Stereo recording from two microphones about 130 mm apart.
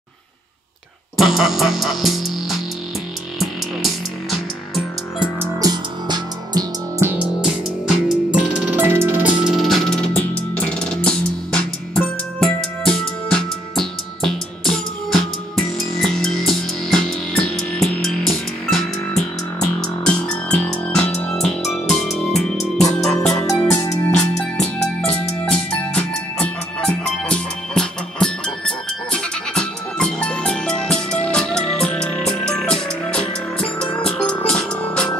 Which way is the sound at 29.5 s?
5° left (ahead or behind).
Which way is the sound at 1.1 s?
Centre (ahead or behind).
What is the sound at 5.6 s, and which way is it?
Music, 30° right (ahead or behind).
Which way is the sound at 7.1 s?
10° right (ahead or behind).